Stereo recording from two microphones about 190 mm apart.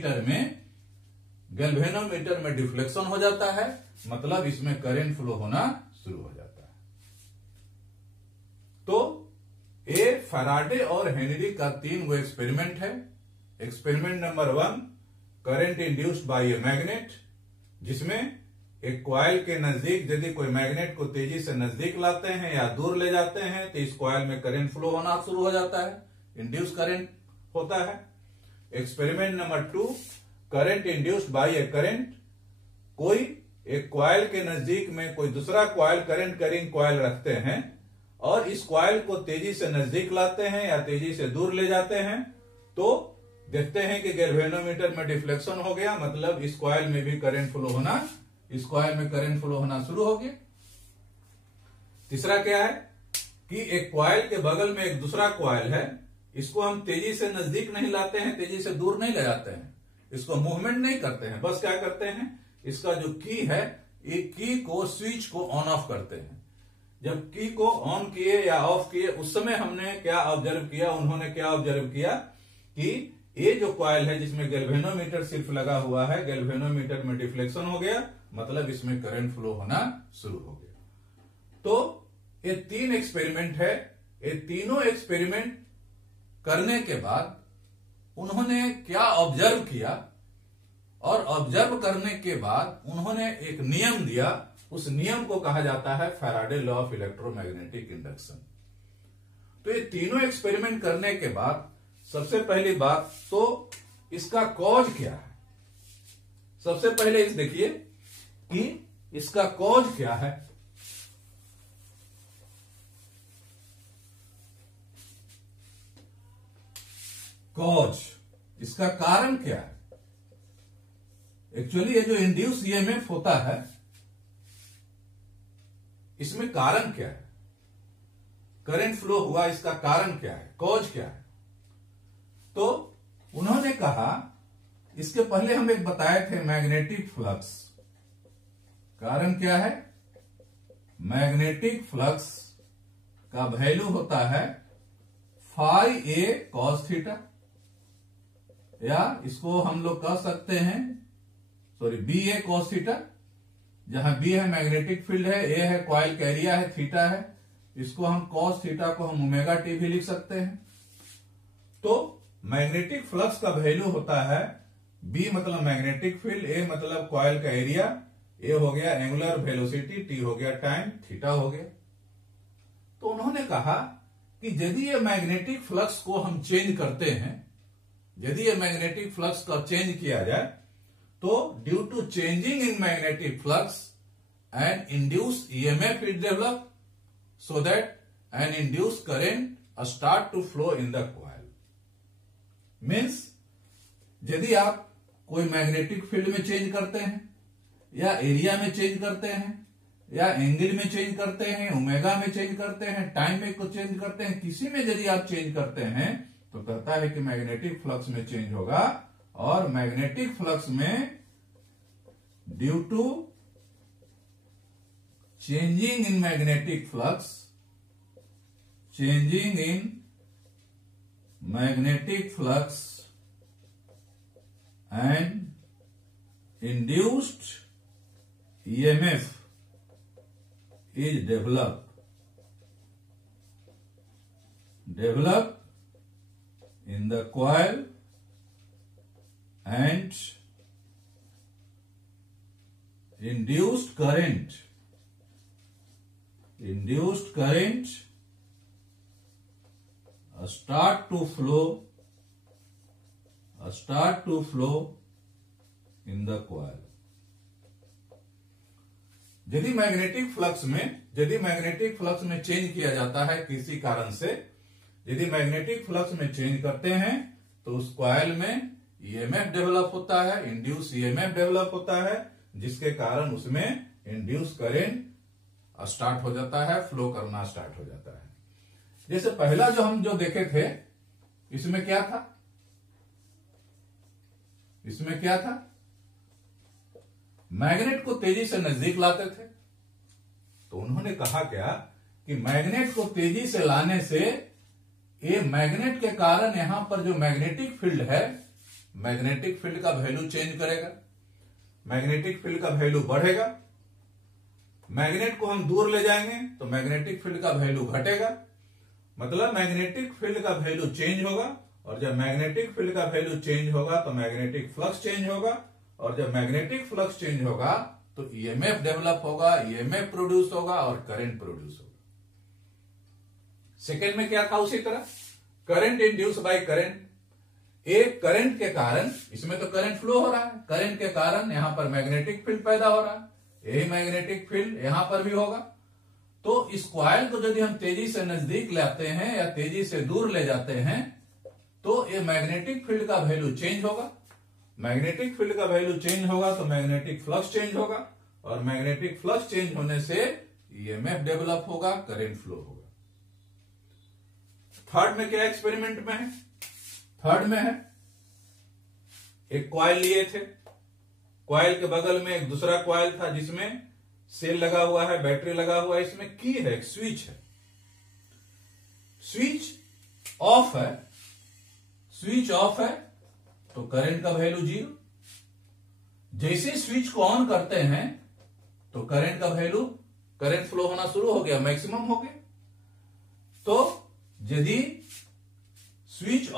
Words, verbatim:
में गैल्वेनोमीटर में डिफ्लेक्शन हो जाता है, मतलब इसमें करंट फ्लो होना शुरू हो जाता है। तो ये फैराडे और हेनरी का तीन वो एक्सपेरिमेंट है। Experiment number one, current induced by a magnet, जिसमें एक कॉइल के नजदीक यदि कोई मैग्नेट को तेजी से नजदीक लाते हैं या दूर ले जाते हैं तो इस कॉइल में करंट फ्लो होना शुरू हो जाता है, इंड्यूस करंट होता है। Experiment number two, current induced by A current, कोई एक कॉइल के नजदीक में कोई दूसरा कॉइल करंट कैरिंग कॉइल रखते हैं और इस कॉइल को तेजी से नजदीक लाते हैं या तेजी से दूर ले जाते हैं, तो देखते हैं कि गैल्वेनोमीटर में डिफ्लेक्शन हो गया, मतलब इस कॉइल में भी करंट फ्लो होना इस कॉइल में करंट फ्लो होना शुरू हो गया। तीसरा क्या है कि एक कॉइल के बगल में एक दूसरा कॉइल है, इसको हम तेजी से नजदीक नहीं लाते हैं, तेजी से दूर नहीं ले जाते हैं, इसको मूवमेंट नहीं करते हैं, बस क्या करते हैं, इसका जो की है एक की को स्विच को ऑन ऑफ करते हैं। जब की को ऑन किए या ऑफ किए उस समय हमने क्या ऑब्जर्व किया, उन्होंने क्या ऑब्जर्व किया कि ये जो कॉइल है जिसमें गैल्वेनोमीटर सिर्फ लगा हुआ है, गैल्वेनोमीटर में डिफ्लेक्शन हो गया, मतलब इसमें करंट फ्लो होना शुरू हो गया। तो ये तीन एक्सपेरिमेंट है। ये तीनों एक्सपेरिमेंट करने के बाद उन्होंने क्या ऑब्जर्व किया और ऑब्जर्व करने के बाद उन्होंने एक नियम दिया, उस नियम को कहा जाता है Faraday law of electromagnetic induction. तो ये तीनों एक्सपेरिमेंट करने के बाद सबसे पहली बात तो इसका कॉज क्या है। सबसे पहले इस देखिए कि इसका कॉज क्या है। कॉज, इसका कारण क्या है। एक्चुअली ये जो इंड्यूस ईएमएफ होता है इसमें कारण क्या है, करंट फ्लो हुआ, इसका कारण क्या है, कॉज क्या है। तो उन्होंने कहा, इसके पहले हम एक बताए थे मैग्नेटिक फ्लक्स, कारण क्या है, मैग्नेटिक फ्लक्स का वैल्यू होता है फाई ए कॉस थीटा, या इसको हम लोग कह सकते हैं सॉरी बी ए कॉस थीटा, जहां बी है मैग्नेटिक फील्ड है, ए है कॉइल का एरिया है, थीटा है, इसको हम कॉस थीटा को हम ओमेगा टी भी लिख सकते हैं। तो मैग्नेटिक फ्लक्स का वैल्यू होता है बी मतलब मैग्नेटिक फील्ड, ए मतलब कॉइल का एरिया, ए हो गया एंगुलर वेलोसिटी, टी हो गया टाइम, थीटा हो गया। तो उन्होंने कहा कि यदि ये मैग्नेटिक फ्लक्स को हम चेंज करते हैं, यदि ये मैग्नेटिक फ्लक्स का चेंज किया जाए तो due to changing in magnetic flux and induce EMF it develop so that N induce current start to flow in the coil. Means यदि आप कोई मैग्नेटिक फील्ड में चेंज करते हैं या एरिया में चेंज करते हैं या एंगल में चेंज करते हैं, ओमेगा में चेंज करते हैं, टाइम में को चेंज करते हैं, किसी में यदि आप चेंज करते हैं तो कहता है कि मैग्नेटिक फ्लक्स में चेंज होगा, और मैग्नेटिक फ्लक्स में Due to changing in magnetic flux, changing in magnetic flux and induced E M F is developed. Developed in the coil and induced current, induced current start to flow, start to flow in the coil. यदि magnetic flux में यदि magnetic flux में change किया जाता है किसी कारण से, यदि मैग्नेटिक फ्लक्स में चेंज करते हैं तो उस कॉइल में ईएमएफ डेवलप होता है, इंड्यूस ईएमएफ डेवलप होता है, जिसके कारण उसमें इंड्यूस करंट स्टार्ट हो जाता है, फ्लो करना स्टार्ट हो जाता है। जैसे पहला जो हम जो देखे थे, इसमें क्या था, इसमें क्या था, मैग्नेट को तेजी से नजदीक लाते थे। तो उन्होंने कहा क्या कि मैग्नेट को तेजी से लाने से ये मैग्नेट के कारण यहां पर जो मैग्नेटिक फील्ड है, मैग्नेटिक फील्ड का वैल्यू चेंज करेगा, मैग्नेटिक फील्ड का वैल्यू बढ़ेगा। मैग्नेट को हम दूर ले जाएंगे तो मैग्नेटिक फील्ड का वैल्यू घटेगा, मतलब मैग्नेटिक फील्ड का वैल्यू चेंज होगा, और जब मैग्नेटिक फील्ड का वैल्यू चेंज होगा तो मैग्नेटिक फ्लक्स चेंज होगा, और जब मैग्नेटिक फ्लक्स चेंज होगा तो ईएमएफ डेवलप होगा, ईएमएफ प्रोड्यूस होगा और करंट प्रोड्यूस होगा। सेकेंड में क्या था, उसी तरह करंट इंड्यूस बाय करंट। एक करंट के कारण, इसमें तो करंट फ्लो हो रहा है, करंट के कारण यहां पर मैग्नेटिक फील्ड पैदा हो रहा है, यही मैग्नेटिक फील्ड यहां पर भी होगा। तो इस कॉइल को यदि हम तेजी से नजदीक लाते हैं या तेजी से दूर ले जाते हैं तो ये मैग्नेटिक फील्ड का वैल्यू चेंज होगा, मैग्नेटिक फील्ड का वैल्यू चेंज होगा तो मैग्नेटिक फ्लक्स चेंज होगा, और मैग्नेटिक फ्लक्स चेंज होने से ईएमएफ डेवलप होगा, करंट फ्लो होगा। थर्ड में क्या एक्सपेरिमेंट में है, थर्ड में है एक कॉइल लिए थे, कॉइल के बगल में एक दूसरा कॉइल था जिसमें सेल लगा हुआ है, बैटरी लगा हुआ है, इसमें की है, एक स्विच है, स्विच ऑफ है, स्विच ऑफ है तो करंट का वैल्यू जीरो। जैसे स्विच को ऑन करते हैं तो करंट का वैल्यू, करंट फ्लो होना शुरू हो गया, मैक्सिमम हो गया। तो यदि स्विच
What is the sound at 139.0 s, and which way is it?
Speech, 10° right (ahead or behind).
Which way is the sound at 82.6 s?
15° right (ahead or behind).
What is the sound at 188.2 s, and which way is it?
Speech, 20° right (ahead or behind).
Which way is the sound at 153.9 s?
10° right (ahead or behind).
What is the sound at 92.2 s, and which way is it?
A man's voice, 20° right (ahead or behind).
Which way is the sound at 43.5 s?
Centre (ahead or behind).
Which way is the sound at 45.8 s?
Centre (ahead or behind).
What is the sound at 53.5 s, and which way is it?
A man's voice, 10° right (ahead or behind).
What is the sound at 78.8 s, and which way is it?
Speech, 15° right (ahead or behind).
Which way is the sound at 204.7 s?
10° right (ahead or behind).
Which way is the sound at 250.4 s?
10° right (ahead or behind).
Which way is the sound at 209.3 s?
15° right (ahead or behind).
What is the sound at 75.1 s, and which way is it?
Speech, 10° right (ahead or behind).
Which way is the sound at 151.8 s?
10° right (ahead or behind).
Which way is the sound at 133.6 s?
10° right (ahead or behind).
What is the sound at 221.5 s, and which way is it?
Speech, 10° right (ahead or behind).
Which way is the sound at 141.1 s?
10° right (ahead or behind).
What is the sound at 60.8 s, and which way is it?
A man's voice, 15° right (ahead or behind).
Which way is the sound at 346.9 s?
10° right (ahead or behind).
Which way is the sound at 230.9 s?
10° right (ahead or behind).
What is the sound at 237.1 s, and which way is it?
Speech, 10° right (ahead or behind).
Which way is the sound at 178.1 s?
20° right (ahead or behind).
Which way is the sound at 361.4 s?
10° right (ahead or behind).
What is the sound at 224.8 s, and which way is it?
Speech, 10° right (ahead or behind).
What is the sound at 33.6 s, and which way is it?
Speech, centre (ahead or behind).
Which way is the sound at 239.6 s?
10° right (ahead or behind).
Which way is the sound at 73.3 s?
10° right (ahead or behind).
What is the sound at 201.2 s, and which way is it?
Speech, 10° right (ahead or behind).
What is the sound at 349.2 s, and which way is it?
Speech, 15° right (ahead or behind).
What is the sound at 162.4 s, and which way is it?
Speech, 15° right (ahead or behind).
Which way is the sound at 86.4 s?
20° right (ahead or behind).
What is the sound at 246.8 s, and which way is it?
Speech, 10° right (ahead or behind).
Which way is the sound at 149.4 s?
10° right (ahead or behind).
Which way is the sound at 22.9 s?
10° right (ahead or behind).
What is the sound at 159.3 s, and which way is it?
Speech, 10° right (ahead or behind).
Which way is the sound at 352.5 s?
15° right (ahead or behind).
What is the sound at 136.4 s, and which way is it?
Speech, 15° right (ahead or behind).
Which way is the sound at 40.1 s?
Centre (ahead or behind).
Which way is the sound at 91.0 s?
15° right (ahead or behind).